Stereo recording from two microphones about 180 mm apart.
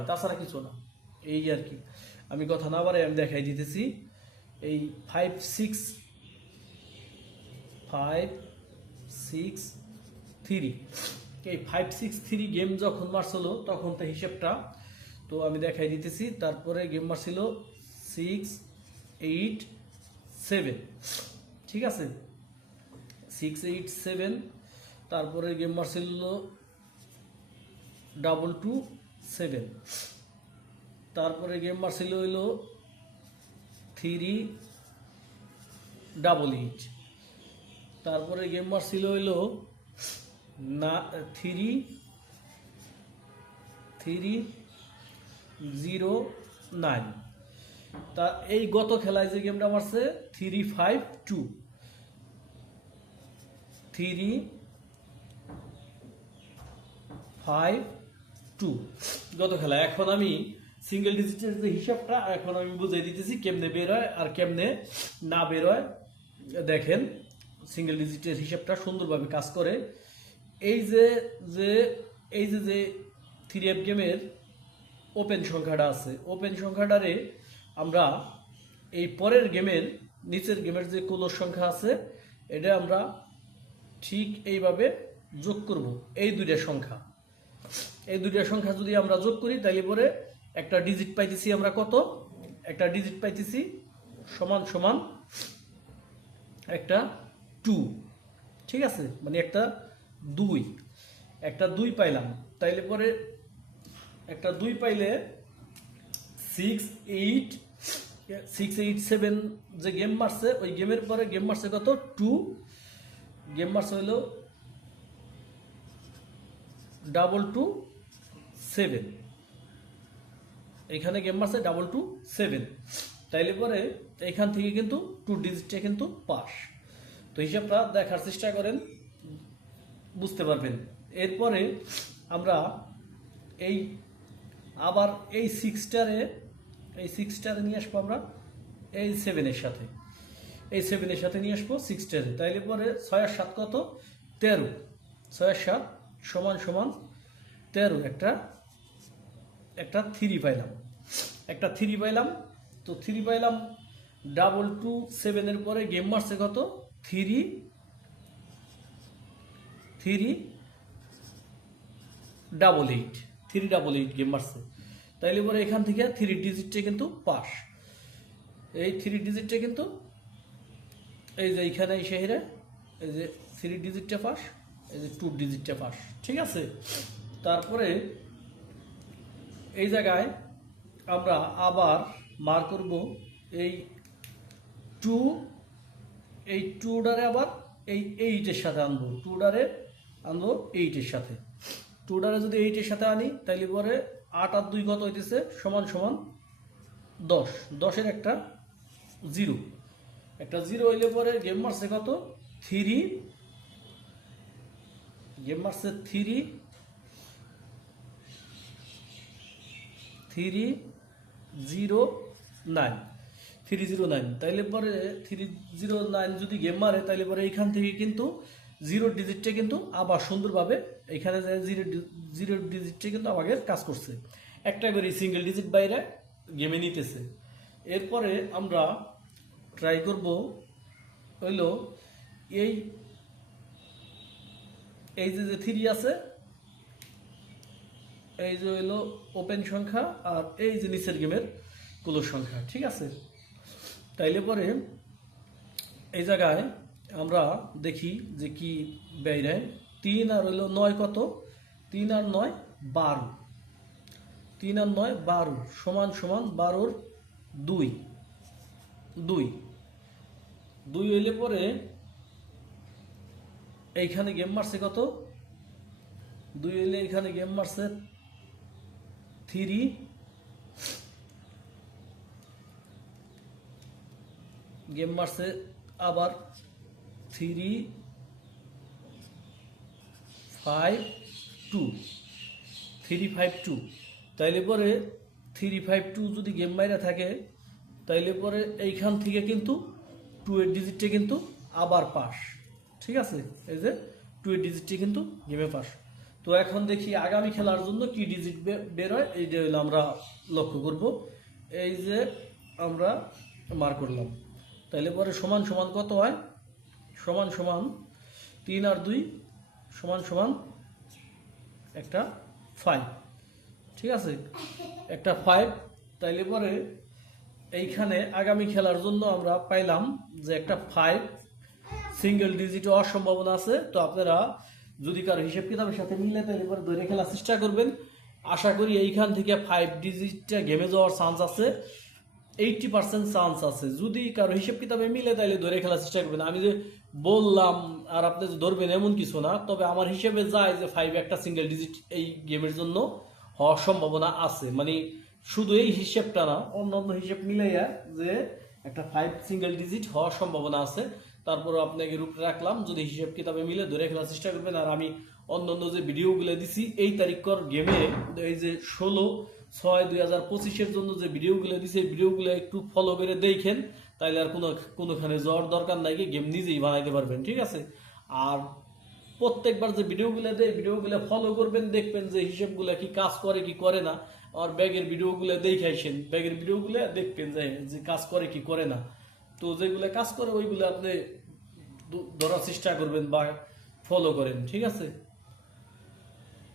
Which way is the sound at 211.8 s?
60° right (ahead or behind).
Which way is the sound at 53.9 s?
60° right (ahead or behind).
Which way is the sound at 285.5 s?
60° right (ahead or behind).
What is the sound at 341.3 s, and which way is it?
A man's voice, 35° right (ahead or behind).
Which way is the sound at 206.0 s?
60° right (ahead or behind).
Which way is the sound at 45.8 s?
60° right (ahead or behind).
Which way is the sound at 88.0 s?
55° right (ahead or behind).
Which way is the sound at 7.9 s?
65° right (ahead or behind).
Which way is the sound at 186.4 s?
60° right (ahead or behind).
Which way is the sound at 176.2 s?
45° right (ahead or behind).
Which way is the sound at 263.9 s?
60° right (ahead or behind).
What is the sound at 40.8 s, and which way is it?
A man's voice, 60° right (ahead or behind).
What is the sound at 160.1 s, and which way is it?
A man's voice, 65° right (ahead or behind).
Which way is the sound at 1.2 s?
60° right (ahead or behind).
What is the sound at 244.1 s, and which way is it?
Speech, 55° right (ahead or behind).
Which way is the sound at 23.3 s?
60° right (ahead or behind).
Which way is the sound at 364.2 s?
35° right (ahead or behind).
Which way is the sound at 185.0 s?
65° right (ahead or behind).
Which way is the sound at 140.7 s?
55° right (ahead or behind).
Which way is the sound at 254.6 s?
60° right (ahead or behind).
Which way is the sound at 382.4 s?
45° right (ahead or behind).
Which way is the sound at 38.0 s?
60° right (ahead or behind).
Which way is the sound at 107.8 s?
60° right (ahead or behind).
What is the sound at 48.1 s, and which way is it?
Speech, 50° right (ahead or behind).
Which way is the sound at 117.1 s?
65° right (ahead or behind).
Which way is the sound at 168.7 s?
55° right (ahead or behind).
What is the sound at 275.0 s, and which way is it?
Speech, 60° right (ahead or behind).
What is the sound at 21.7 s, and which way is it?
Speech, 60° right (ahead or behind).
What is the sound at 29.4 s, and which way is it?
A man's voice, 65° right (ahead or behind).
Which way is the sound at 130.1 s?
55° right (ahead or behind).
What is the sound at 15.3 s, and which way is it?
Speech, 60° right (ahead or behind).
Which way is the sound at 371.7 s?
45° right (ahead or behind).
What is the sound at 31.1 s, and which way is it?
A man's voice, 60° right (ahead or behind).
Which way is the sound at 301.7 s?
60° right (ahead or behind).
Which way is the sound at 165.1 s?
50° right (ahead or behind).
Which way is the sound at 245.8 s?
60° right (ahead or behind).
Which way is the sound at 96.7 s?
65° right (ahead or behind).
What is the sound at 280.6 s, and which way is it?
Speech, 60° right (ahead or behind).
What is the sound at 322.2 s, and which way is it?
A man's voice, 55° right (ahead or behind).